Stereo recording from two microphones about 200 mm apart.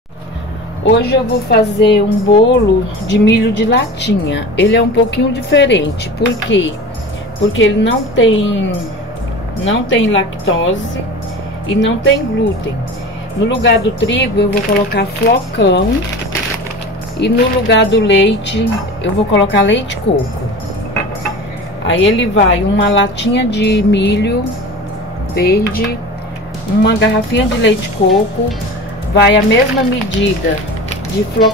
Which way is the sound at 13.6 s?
65° left (ahead or behind).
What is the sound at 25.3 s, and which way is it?
Speech, 50° left (ahead or behind).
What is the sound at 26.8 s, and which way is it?
Speech, 60° left (ahead or behind).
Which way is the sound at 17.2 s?
60° left (ahead or behind).